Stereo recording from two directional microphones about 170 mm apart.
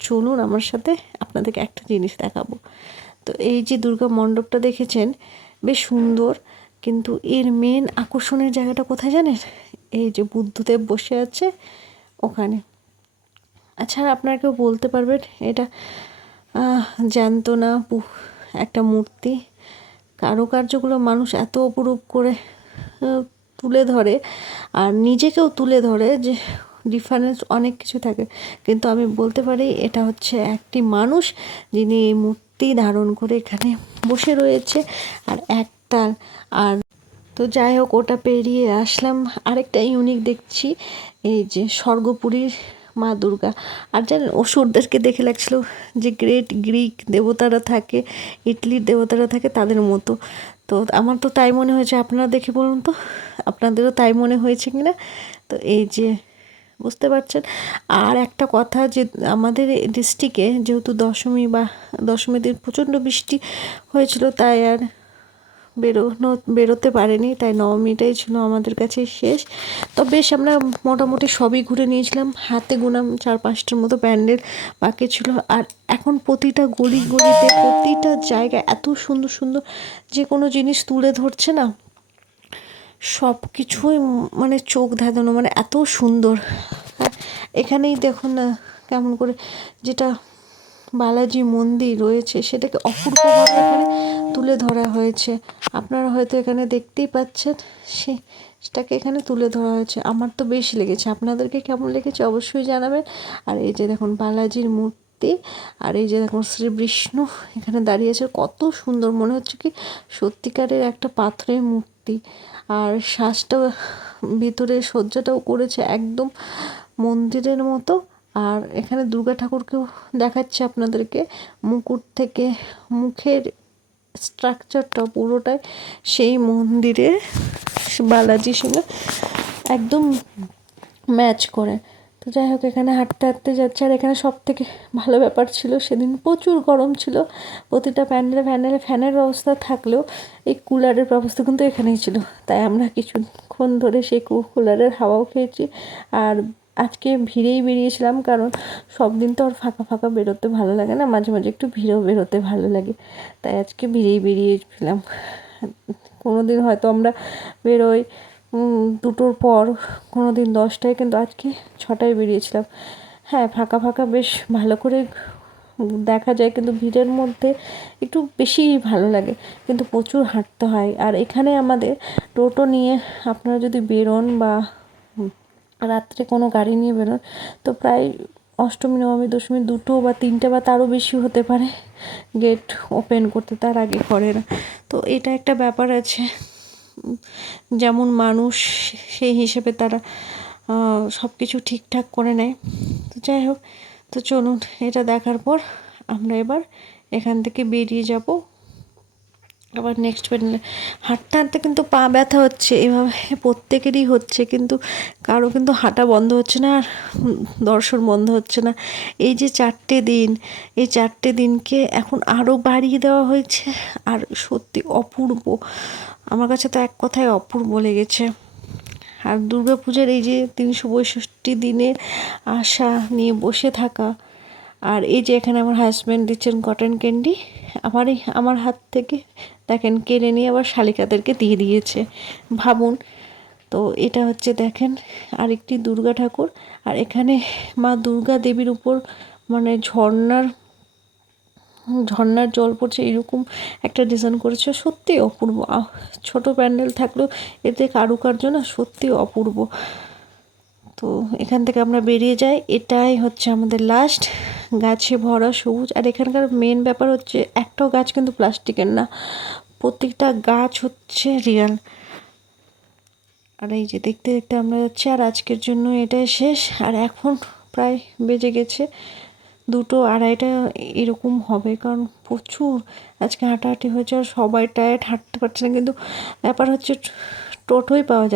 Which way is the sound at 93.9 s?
30° right (ahead or behind).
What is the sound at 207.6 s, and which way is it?
Speech, 45° right (ahead or behind).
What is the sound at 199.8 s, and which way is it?
Speech, 35° right (ahead or behind).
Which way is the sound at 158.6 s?
20° right (ahead or behind).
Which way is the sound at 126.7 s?
40° right (ahead or behind).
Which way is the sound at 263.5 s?
40° right (ahead or behind).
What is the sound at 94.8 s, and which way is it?
Speech, 30° right (ahead or behind).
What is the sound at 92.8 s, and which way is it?
Music, 40° right (ahead or behind).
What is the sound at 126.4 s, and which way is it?
Speech, 20° right (ahead or behind).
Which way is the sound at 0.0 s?
35° right (ahead or behind).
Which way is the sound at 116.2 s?
30° right (ahead or behind).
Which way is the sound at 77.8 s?
35° right (ahead or behind).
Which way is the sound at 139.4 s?
35° right (ahead or behind).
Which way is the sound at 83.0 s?
45° right (ahead or behind).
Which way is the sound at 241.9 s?
30° right (ahead or behind).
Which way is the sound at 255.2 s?
35° right (ahead or behind).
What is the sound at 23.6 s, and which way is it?
A woman's voice, 35° right (ahead or behind).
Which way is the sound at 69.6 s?
35° right (ahead or behind).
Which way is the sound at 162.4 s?
30° right (ahead or behind).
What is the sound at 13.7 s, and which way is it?
Speech, 35° right (ahead or behind).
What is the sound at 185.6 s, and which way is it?
Speech, 40° right (ahead or behind).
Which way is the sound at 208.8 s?
45° right (ahead or behind).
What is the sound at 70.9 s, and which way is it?
Speech, 30° right (ahead or behind).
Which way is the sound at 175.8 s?
30° right (ahead or behind).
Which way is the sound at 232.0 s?
35° right (ahead or behind).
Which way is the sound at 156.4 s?
30° right (ahead or behind).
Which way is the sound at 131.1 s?
30° right (ahead or behind).